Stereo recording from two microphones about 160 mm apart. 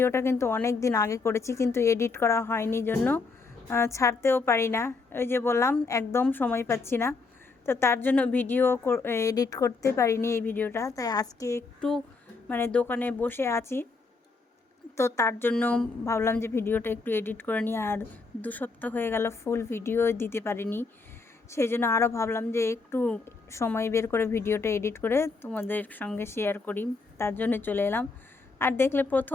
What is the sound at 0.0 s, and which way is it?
A woman's voice, 15° left (ahead or behind).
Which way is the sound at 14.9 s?
15° left (ahead or behind).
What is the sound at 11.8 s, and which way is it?
A woman's voice, 5° left (ahead or behind).